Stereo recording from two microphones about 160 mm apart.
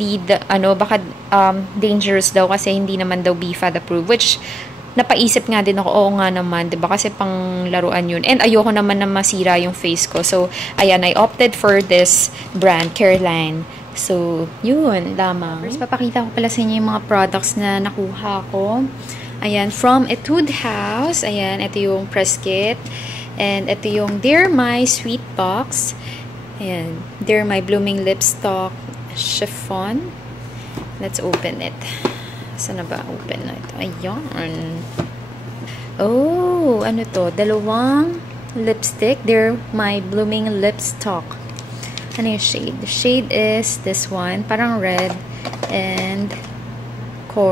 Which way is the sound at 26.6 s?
5° left (ahead or behind).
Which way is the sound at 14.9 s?
15° right (ahead or behind).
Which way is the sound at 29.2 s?
5° right (ahead or behind).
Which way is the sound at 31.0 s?
Centre (ahead or behind).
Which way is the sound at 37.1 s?
15° right (ahead or behind).